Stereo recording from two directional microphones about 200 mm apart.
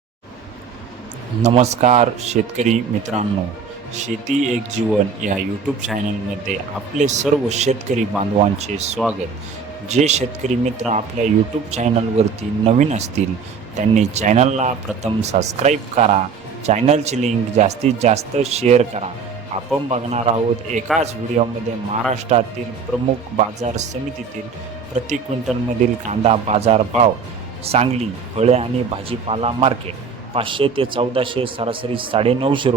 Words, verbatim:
नमस्कार शेतकरी मित्रांनो, शेती एक जीवन या यूट्यूब चॅनलमध्ये आपले सर्व शेतकरी बांधवांचे स्वागत। जे शेतकरी मित्र आपल्या यूट्यूब चॅनलवरती नवीन असतील त्यांनी चॅनलला प्रथम सबस्क्राईब करा, चॅनलची लिंक जास्तीत जास्त शेअर करा। आपण बघणार आहोत एकाच व्हिडिओमध्ये महाराष्ट्रातील प्रमुख बाजार समितीतील प्रति क्विंटलमधील कांदा बाजार भाव, सांगली फळे आणि भाजीपाला मार्केट पाचशे ते चौदाशे, सरासरी साडे नऊशे रुपये।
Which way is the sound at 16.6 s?
35° right (ahead or behind).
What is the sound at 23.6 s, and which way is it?
A man's voice, 35° right (ahead or behind).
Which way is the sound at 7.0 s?
35° right (ahead or behind).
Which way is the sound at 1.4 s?
35° right (ahead or behind).